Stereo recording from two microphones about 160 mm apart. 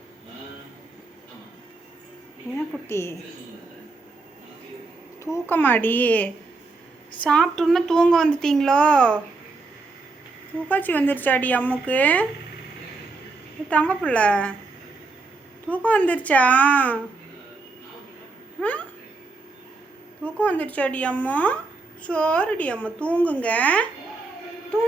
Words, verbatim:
என்ன குட்டி தூக்கமாடி? சாப்பிட்டோன்னா தூங்க வந்துட்டீங்களோ? தூக்காச்சி வந்துருச்சாடி அம்முக்கு? தங்க பிள்ளை தூக்கம் வந்துருச்சா? தூக்கம் வந்துருச்சாடி அம்மா? சோறுடி அம்மா, தூங்குங்க.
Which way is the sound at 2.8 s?
15° left (ahead or behind).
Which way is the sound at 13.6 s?
10° left (ahead or behind).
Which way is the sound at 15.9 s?
10° left (ahead or behind).